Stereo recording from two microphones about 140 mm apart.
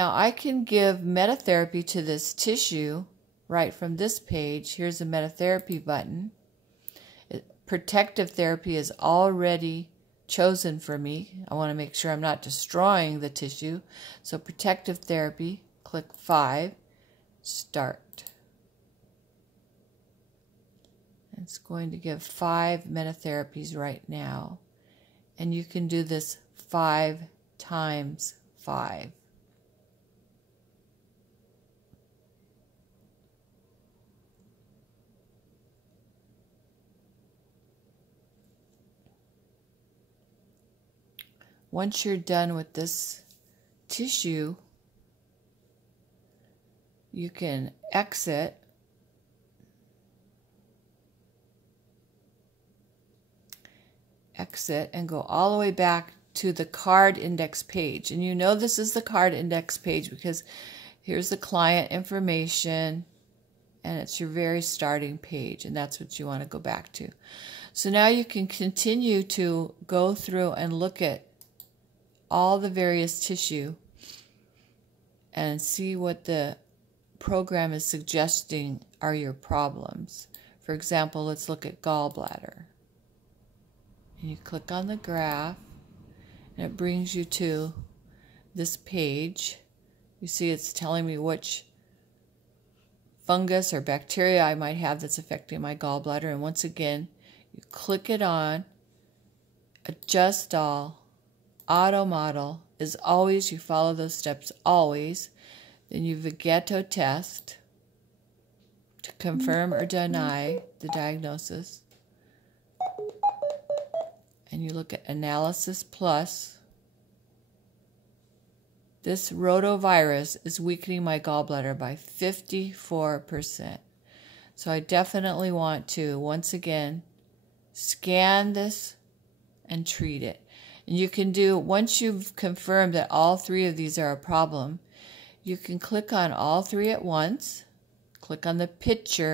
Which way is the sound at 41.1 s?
25° right (ahead or behind).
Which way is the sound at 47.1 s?
30° right (ahead or behind).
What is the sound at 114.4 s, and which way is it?
Speech, 35° right (ahead or behind).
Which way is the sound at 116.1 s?
35° right (ahead or behind).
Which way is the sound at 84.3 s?
35° right (ahead or behind).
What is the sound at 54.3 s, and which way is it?
Speech, 25° right (ahead or behind).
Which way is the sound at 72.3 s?
35° right (ahead or behind).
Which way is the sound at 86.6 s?
35° right (ahead or behind).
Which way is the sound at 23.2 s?
25° right (ahead or behind).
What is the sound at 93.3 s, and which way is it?
Speech, 35° right (ahead or behind).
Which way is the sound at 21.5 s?
25° right (ahead or behind).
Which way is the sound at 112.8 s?
20° right (ahead or behind).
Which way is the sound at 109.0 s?
35° right (ahead or behind).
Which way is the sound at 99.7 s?
40° right (ahead or behind).